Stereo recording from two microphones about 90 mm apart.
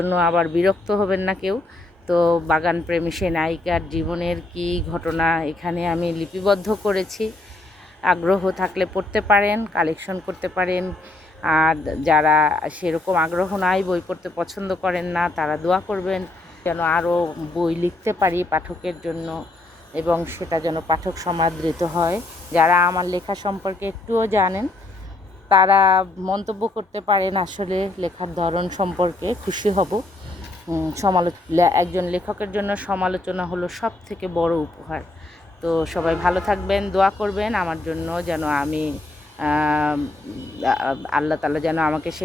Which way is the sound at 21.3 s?
55° right (ahead or behind).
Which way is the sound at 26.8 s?
70° right (ahead or behind).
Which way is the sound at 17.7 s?
30° right (ahead or behind).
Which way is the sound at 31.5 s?
35° right (ahead or behind).